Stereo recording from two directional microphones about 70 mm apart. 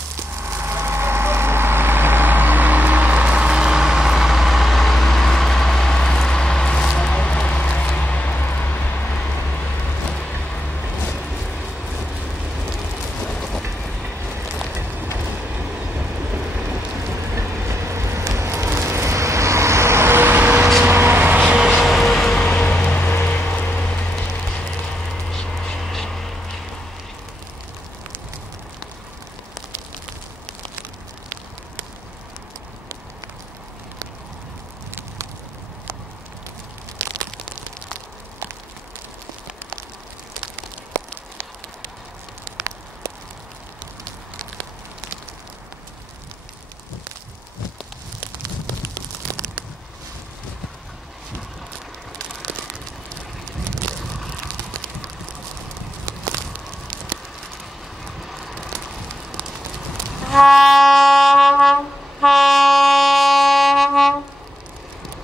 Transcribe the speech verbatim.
Ha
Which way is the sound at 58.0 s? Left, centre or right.
Centre.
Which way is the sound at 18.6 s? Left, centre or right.
Right.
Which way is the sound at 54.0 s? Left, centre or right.
Centre.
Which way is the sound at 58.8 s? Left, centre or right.
Centre.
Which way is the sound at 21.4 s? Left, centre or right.
Centre.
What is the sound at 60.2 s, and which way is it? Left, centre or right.
Train, centre.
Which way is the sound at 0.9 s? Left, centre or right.
Right.